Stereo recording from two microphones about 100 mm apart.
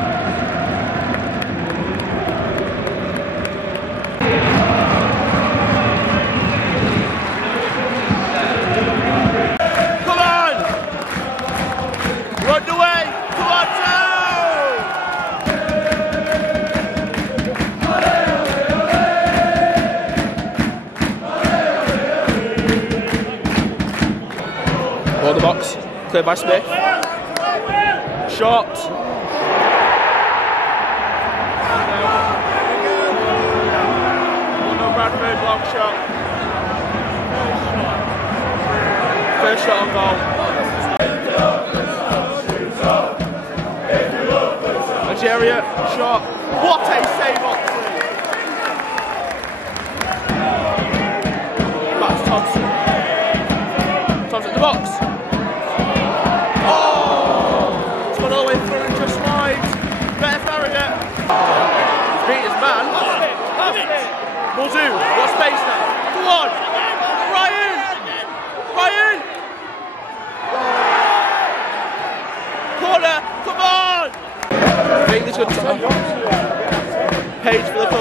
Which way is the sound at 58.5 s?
15° left (ahead or behind).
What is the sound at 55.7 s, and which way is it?
Crowd, 15° left (ahead or behind).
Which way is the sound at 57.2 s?
15° left (ahead or behind).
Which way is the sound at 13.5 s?
15° left (ahead or behind).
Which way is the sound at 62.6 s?
15° left (ahead or behind).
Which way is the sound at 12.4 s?
10° left (ahead or behind).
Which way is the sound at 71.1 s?
15° left (ahead or behind).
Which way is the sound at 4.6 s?
15° right (ahead or behind).